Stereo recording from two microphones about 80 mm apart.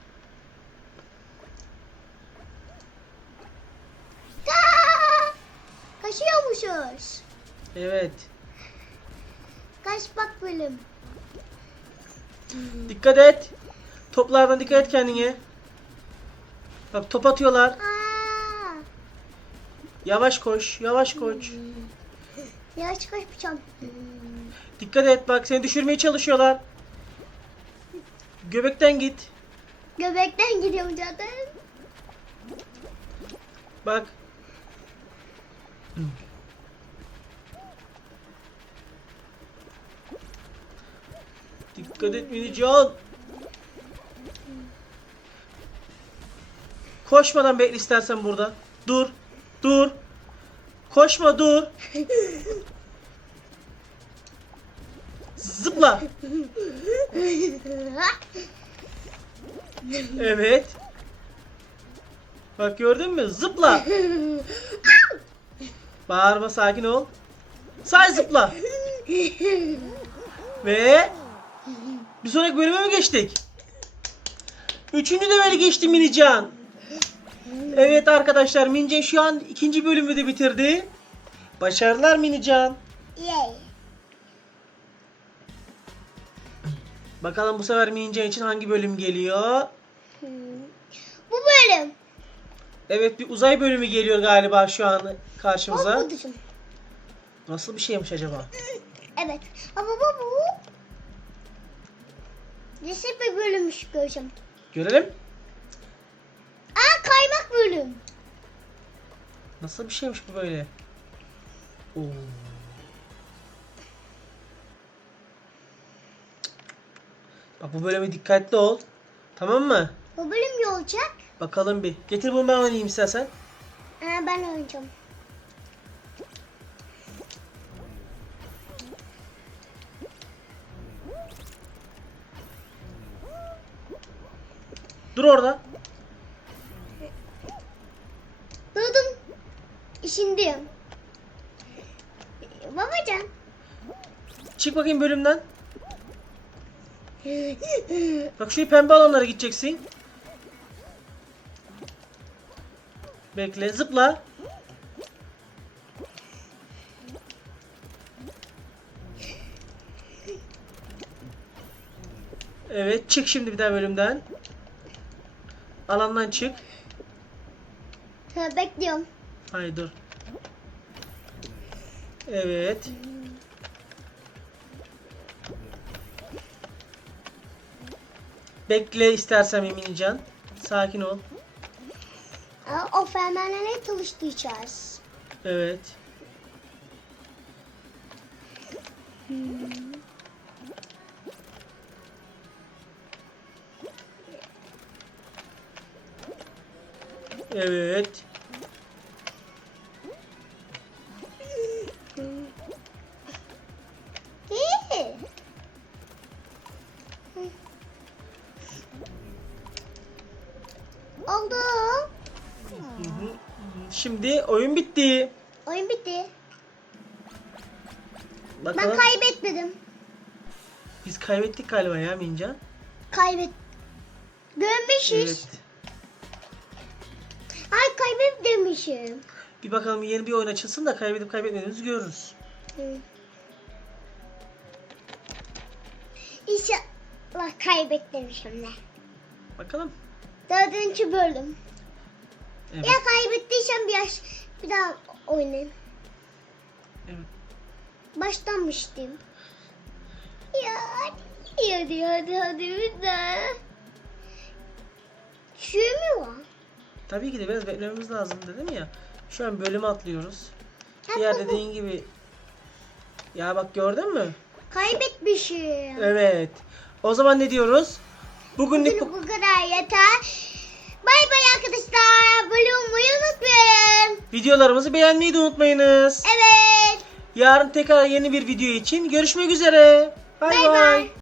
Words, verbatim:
Aa, kaçıyormuşuz. Evet. Kaç bak bölüm. Dikkat et. Toplardan dikkat et kendine. Bak top atıyorlar. Aa. Yavaş koş, yavaş koş. Yavaş koş bıçak. Dikkat et, bak seni düşürmeye çalışıyorlar. Göbekten git. Göbekten gidiyorum zaten. Bak. Dikkat et Minican. Koşmadan bekle istersen burada. Dur. Dur. Koşma, dur. Zıpla. Evet. Bak gördün mü? Zıpla. Bağırma, sakin ol. Say zıpla. Ve bir sonraki bölüme mi geçtik? Üçüncü leveli geçti Minican. Evet arkadaşlar, Minican şu an ikinci bölümü de bitirdi. Başarılar Minican. Yay. Bakalım bu sefer Minican için hangi bölüm geliyor? Hmm. Bu bölüm. Evet, bir uzay bölümü geliyor galiba şu an karşımıza. Oh, nasıl bir şeymiş acaba? Evet. Ama bu bu. Nasıl bir bölümmüş göreceğim. Görelim. Aa, kaymak bölüm. Nasıl bir şeymiş bu böyle? Oo. Bak bu bölüme dikkatli ol. Tamam mı? Bu bölüm ne olacak? Bakalım bir. Getir bunu, ben oynayayım istersen. Aa, ben oynayacağım. Dur orada. Durdum. İşindeyim. Babacan. Çık bakayım bölümden. Bak şu pembe alanlara gideceksin. Bekle, zıpla. Evet, çık şimdi bir daha bölümden. Alandan çık. Ha, bekliyorum. Hayır, dur. Evet. Bekle istersen Minican. Sakin ol. O fermanlarla çalıştıracağız. Evet. Hmm. Evet. İyi. Oldu. Şimdi oyun bitti. Oyun bitti. Bakalım. Ben kaybetmedim. Biz kaybettik galiba ya Minican. Kaybet. Görmüşüz. Evet. Ay, kaybedip demişim. Bir bakalım, yeni bir oyun açılsın da kaybedip kaybetmediğimizi görürüz. Hı. İnşallah kaybet demişim de. Bakalım. Dördüncü bölüm. Evet. Ya kaybettiysem bir, yaş, bir daha oynayayım. Evet. Baştanmıştım. Ya hadi hadi hadi hadi bir daha. Şu mu var? Tabii ki de biraz beklememiz lazım dedim ya. Şu an bölüme atlıyoruz. Diğer dediğin gibi. Ya bak, gördün mü? Kaybetmişim. Evet. O zaman ne diyoruz? Bugünlük bu, bu kadar yeter. Bay bay arkadaşlar. Abone olmayı unutmayın. Videolarımızı beğenmeyi de unutmayınız. Evet. Yarın tekrar yeni bir video için görüşmek üzere. Bay bay.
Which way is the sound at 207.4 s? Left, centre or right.
Centre.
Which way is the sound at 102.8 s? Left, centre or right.
Centre.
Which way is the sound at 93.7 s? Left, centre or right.
Centre.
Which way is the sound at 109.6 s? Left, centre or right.
Centre.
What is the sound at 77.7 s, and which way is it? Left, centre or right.
Speech, centre.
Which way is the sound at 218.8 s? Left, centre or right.
Centre.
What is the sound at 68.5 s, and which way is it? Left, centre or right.
Speech, centre.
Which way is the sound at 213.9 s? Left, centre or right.
Centre.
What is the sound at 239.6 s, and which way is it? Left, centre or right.
Speech, centre.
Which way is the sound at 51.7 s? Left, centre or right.
Centre.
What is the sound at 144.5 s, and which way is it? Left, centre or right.
A woman's voice, centre.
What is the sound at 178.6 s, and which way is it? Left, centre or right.
Speech, centre.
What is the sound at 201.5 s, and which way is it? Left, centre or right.
Music, centre.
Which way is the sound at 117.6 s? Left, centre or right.
Centre.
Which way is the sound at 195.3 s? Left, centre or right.
Centre.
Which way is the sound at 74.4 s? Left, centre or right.
Centre.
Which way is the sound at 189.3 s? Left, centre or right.
Centre.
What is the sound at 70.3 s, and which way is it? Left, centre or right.
Owl, centre.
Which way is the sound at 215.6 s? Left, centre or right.
Centre.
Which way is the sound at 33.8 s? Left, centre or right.
Centre.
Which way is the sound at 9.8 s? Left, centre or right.
Centre.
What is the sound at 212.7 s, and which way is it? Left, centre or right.
Music, centre.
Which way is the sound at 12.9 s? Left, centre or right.
Centre.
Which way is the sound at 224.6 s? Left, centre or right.
Centre.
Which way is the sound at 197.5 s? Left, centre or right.
Centre.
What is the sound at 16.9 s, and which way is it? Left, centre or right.
Speech, centre.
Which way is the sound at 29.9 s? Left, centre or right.
Centre.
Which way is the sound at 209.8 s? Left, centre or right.
Centre.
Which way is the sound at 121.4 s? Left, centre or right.
Centre.